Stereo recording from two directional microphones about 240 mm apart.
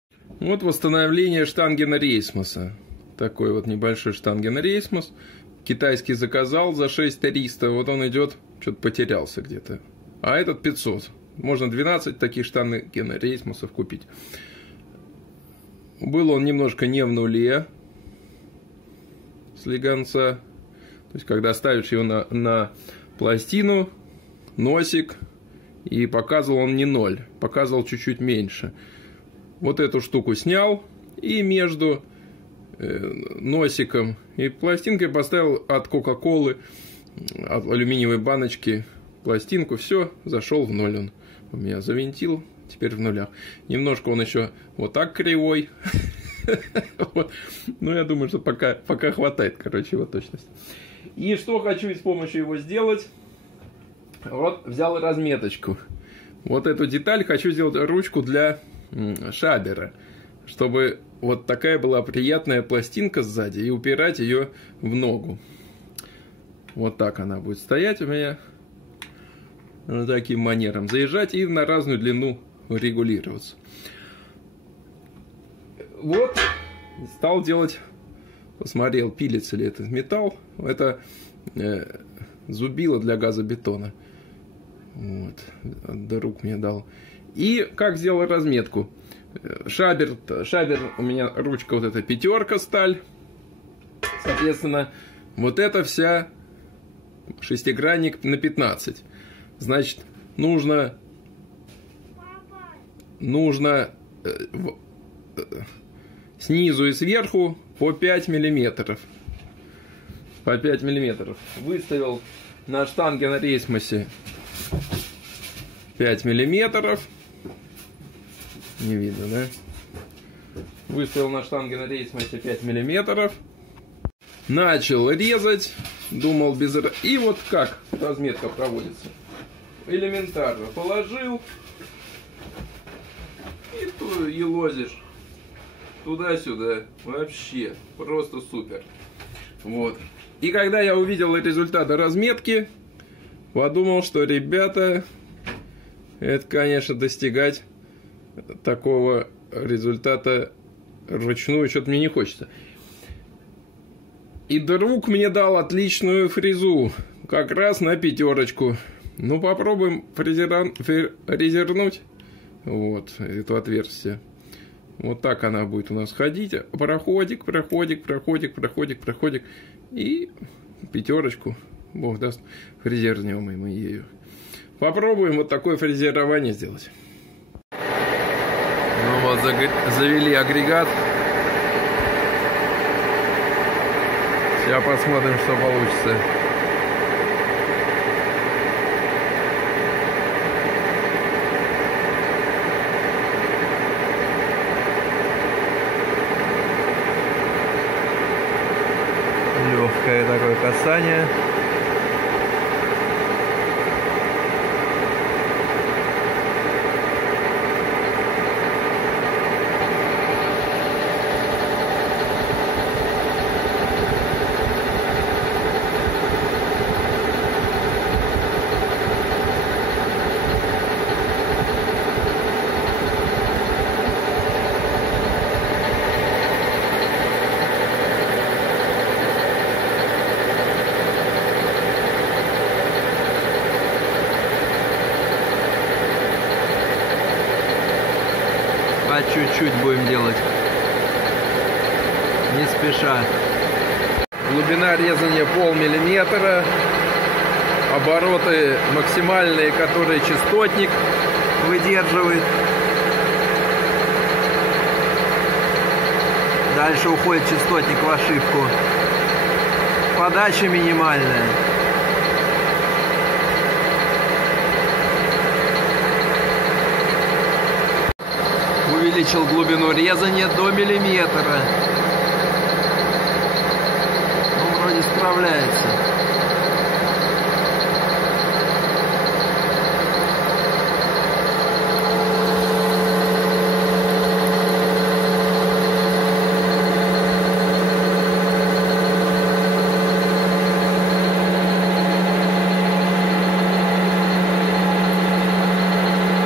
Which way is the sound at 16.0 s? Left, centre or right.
Left.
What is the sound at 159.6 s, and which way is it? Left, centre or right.
Speech, left.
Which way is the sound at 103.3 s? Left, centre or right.
Left.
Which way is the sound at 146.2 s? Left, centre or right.
Left.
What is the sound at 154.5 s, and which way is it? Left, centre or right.
Speech, left.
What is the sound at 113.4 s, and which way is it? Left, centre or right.
Speech, left.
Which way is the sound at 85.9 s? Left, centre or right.
Left.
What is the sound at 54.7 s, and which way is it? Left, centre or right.
Speech, left.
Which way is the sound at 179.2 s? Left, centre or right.
Centre.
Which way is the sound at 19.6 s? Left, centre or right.
Left.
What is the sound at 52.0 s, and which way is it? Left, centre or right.
Speech, centre.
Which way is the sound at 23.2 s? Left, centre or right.
Left.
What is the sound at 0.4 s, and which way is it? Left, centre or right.
Speech, left.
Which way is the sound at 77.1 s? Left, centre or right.
Left.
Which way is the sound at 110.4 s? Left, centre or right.
Left.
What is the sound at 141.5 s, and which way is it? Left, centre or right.
Speech, left.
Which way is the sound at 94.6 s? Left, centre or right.
Left.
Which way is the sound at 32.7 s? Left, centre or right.
Left.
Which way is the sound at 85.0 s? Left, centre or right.
Left.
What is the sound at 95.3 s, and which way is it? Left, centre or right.
Speech, left.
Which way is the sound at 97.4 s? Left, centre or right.
Left.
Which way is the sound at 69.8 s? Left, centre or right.
Left.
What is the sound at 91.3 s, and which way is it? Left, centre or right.
Speech, left.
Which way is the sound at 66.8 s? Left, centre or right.
Left.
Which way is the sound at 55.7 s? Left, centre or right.
Left.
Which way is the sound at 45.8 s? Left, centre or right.
Left.